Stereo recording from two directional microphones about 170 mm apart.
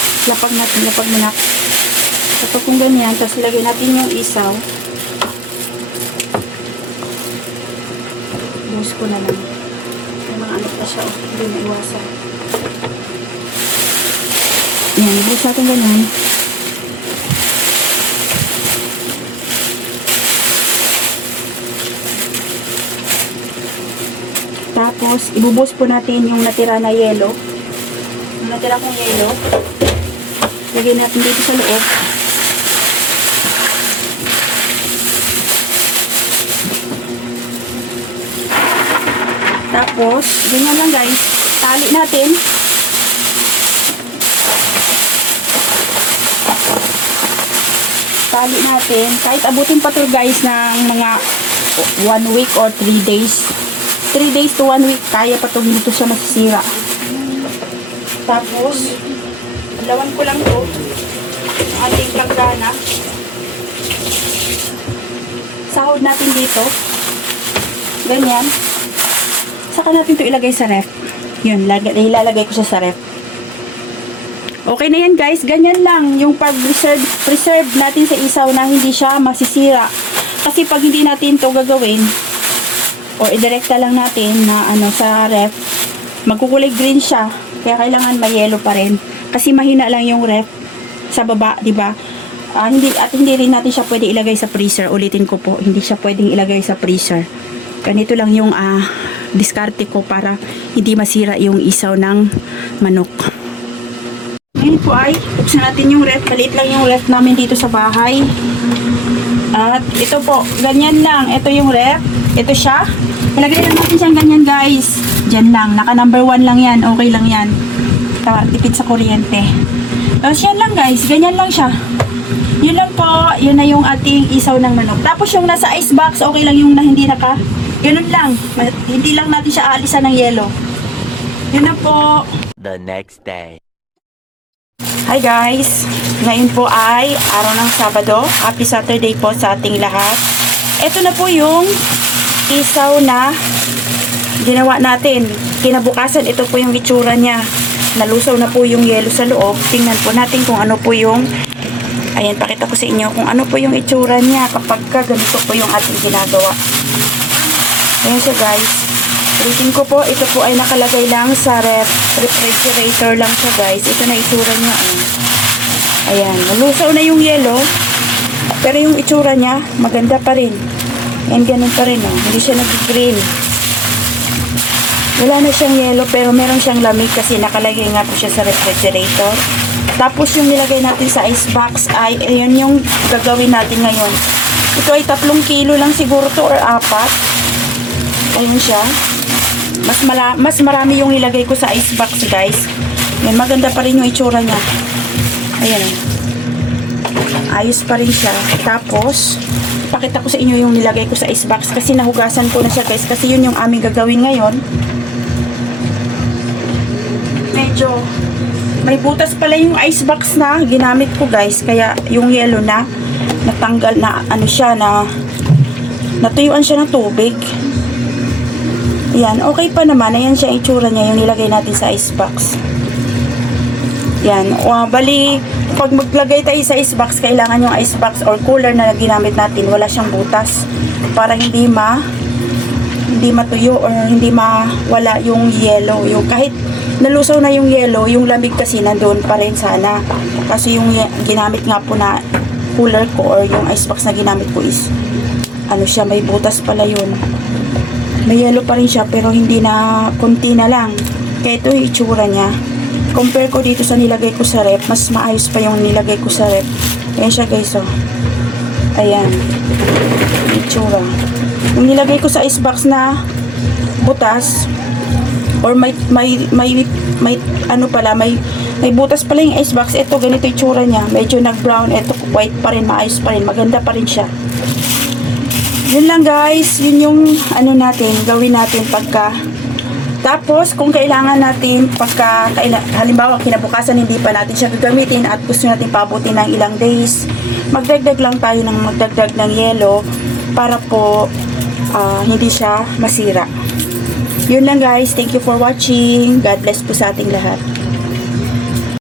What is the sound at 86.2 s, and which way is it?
Speech, 45° left (ahead or behind).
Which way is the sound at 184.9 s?
5° left (ahead or behind).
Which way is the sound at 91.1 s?
40° left (ahead or behind).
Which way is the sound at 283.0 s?
20° left (ahead or behind).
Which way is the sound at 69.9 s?
50° left (ahead or behind).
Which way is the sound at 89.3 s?
60° left (ahead or behind).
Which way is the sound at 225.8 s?
20° left (ahead or behind).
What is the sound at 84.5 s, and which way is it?
Frying, 40° left (ahead or behind).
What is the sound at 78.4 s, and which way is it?
Frying, 40° left (ahead or behind).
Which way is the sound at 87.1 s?
35° left (ahead or behind).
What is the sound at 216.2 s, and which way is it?
A woman's voice, 5° left (ahead or behind).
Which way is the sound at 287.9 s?
20° left (ahead or behind).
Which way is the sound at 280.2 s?
15° left (ahead or behind).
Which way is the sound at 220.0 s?
15° left (ahead or behind).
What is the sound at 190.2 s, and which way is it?
Speech, 25° left (ahead or behind).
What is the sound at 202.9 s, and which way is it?
Speech, 20° left (ahead or behind).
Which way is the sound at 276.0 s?
20° left (ahead or behind).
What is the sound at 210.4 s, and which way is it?
A woman's voice, 20° left (ahead or behind).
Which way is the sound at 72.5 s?
30° left (ahead or behind).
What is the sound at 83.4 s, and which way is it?
Speech, 45° left (ahead or behind).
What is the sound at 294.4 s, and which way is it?
A woman's voice, 20° left (ahead or behind).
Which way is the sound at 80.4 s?
45° left (ahead or behind).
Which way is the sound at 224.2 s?
5° left (ahead or behind).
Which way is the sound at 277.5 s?
20° left (ahead or behind).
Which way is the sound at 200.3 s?
25° left (ahead or behind).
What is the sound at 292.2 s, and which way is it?
A woman's voice, 20° left (ahead or behind).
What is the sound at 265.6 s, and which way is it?
A woman's voice, 25° left (ahead or behind).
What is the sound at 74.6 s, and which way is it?
A woman's voice, 70° left (ahead or behind).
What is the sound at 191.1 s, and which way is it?
Speech, 10° left (ahead or behind).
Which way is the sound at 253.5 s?
20° left (ahead or behind).